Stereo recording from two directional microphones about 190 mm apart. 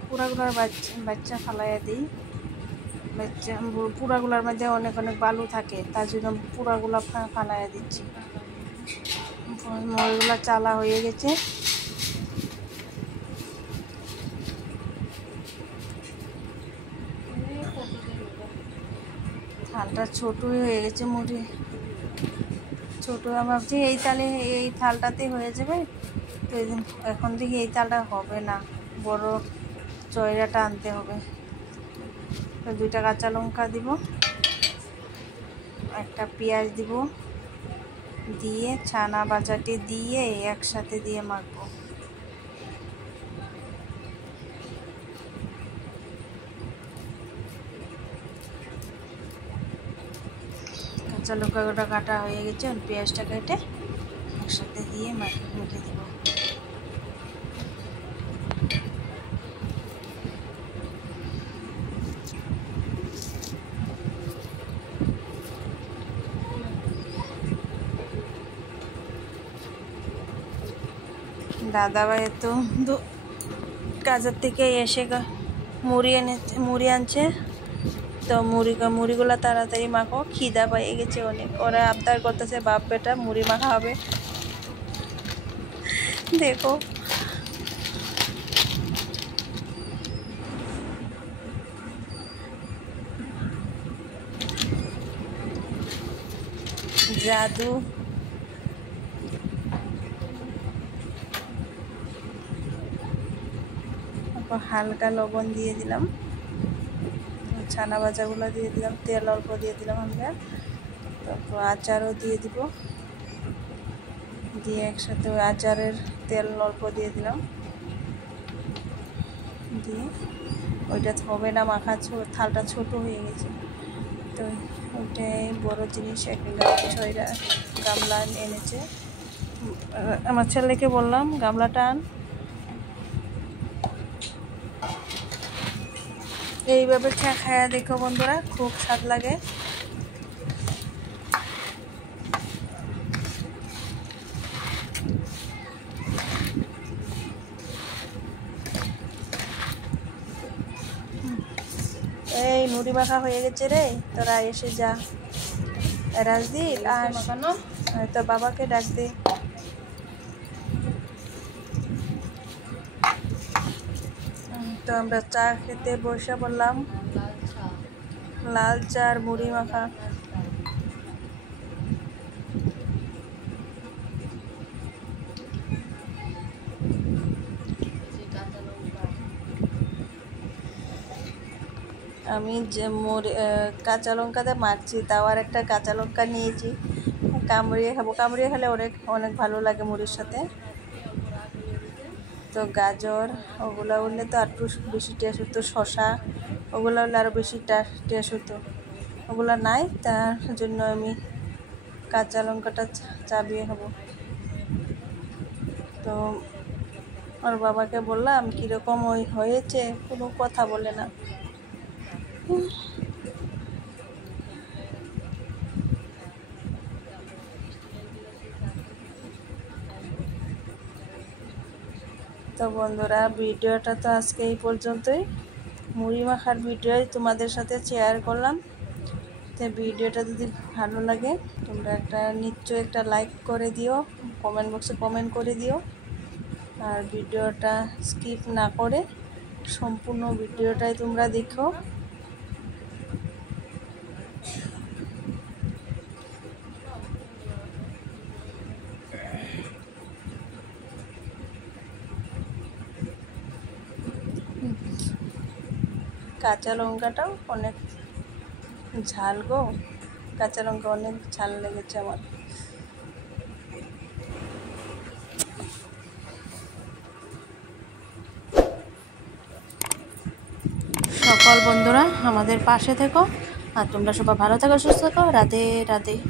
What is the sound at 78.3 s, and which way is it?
Speech, 5° right (ahead or behind).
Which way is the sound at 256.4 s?
20° right (ahead or behind).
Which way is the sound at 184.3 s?
15° right (ahead or behind).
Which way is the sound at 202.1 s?
15° right (ahead or behind).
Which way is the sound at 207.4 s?
20° right (ahead or behind).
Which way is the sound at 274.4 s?
25° right (ahead or behind).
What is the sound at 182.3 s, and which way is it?
Speech, 20° right (ahead or behind).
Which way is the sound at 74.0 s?
10° right (ahead or behind).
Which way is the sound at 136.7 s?
15° right (ahead or behind).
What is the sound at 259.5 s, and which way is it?
A woman's voice, 20° right (ahead or behind).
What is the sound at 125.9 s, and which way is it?
Speech, 20° right (ahead or behind).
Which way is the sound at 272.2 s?
20° right (ahead or behind).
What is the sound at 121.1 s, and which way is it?
Speech, 20° right (ahead or behind).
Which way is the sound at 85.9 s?
10° right (ahead or behind).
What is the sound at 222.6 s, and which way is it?
Speech, 20° right (ahead or behind).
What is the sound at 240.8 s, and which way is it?
A woman's voice, 20° right (ahead or behind).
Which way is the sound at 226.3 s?
20° right (ahead or behind).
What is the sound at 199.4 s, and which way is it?
A woman's voice, 15° right (ahead or behind).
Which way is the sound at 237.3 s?
25° right (ahead or behind).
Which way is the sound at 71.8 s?
5° right (ahead or behind).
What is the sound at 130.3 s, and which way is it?
Speech, 10° right (ahead or behind).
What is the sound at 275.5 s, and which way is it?
Speech, 90° right.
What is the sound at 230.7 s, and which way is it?
A woman's voice, 25° right (ahead or behind).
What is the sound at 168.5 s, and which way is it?
Speech, 15° right (ahead or behind).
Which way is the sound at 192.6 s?
15° right (ahead or behind).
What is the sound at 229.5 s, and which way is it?
Speech, 20° right (ahead or behind).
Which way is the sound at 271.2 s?
Centre (ahead or behind).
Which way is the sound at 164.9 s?
15° right (ahead or behind).